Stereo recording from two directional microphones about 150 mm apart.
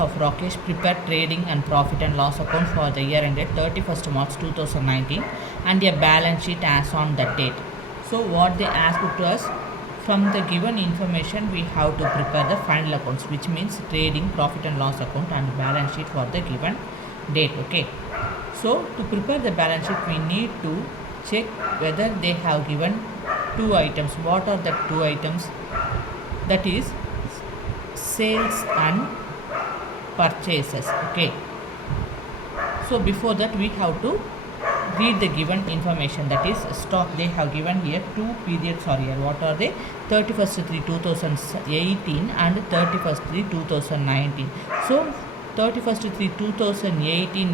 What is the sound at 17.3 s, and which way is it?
Speech, 55° right (ahead or behind).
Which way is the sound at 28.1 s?
55° right (ahead or behind).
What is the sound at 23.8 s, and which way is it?
Speech, 55° right (ahead or behind).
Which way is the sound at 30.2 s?
55° right (ahead or behind).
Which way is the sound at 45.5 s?
55° right (ahead or behind).